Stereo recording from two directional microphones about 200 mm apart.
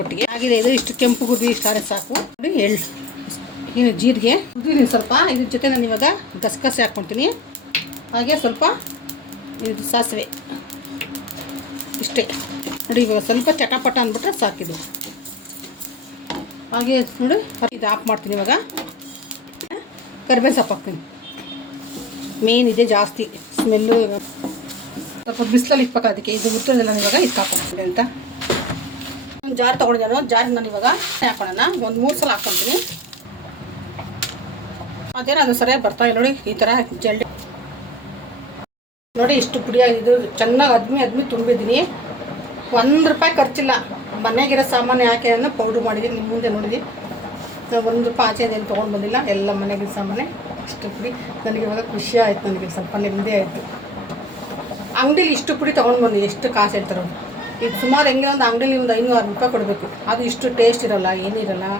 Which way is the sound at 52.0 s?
10° right (ahead or behind).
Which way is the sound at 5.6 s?
45° left (ahead or behind).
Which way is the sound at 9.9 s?
40° left (ahead or behind).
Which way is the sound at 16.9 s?
45° left (ahead or behind).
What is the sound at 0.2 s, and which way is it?
Speech, 40° left (ahead or behind).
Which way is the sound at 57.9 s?
10° right (ahead or behind).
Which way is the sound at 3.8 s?
45° left (ahead or behind).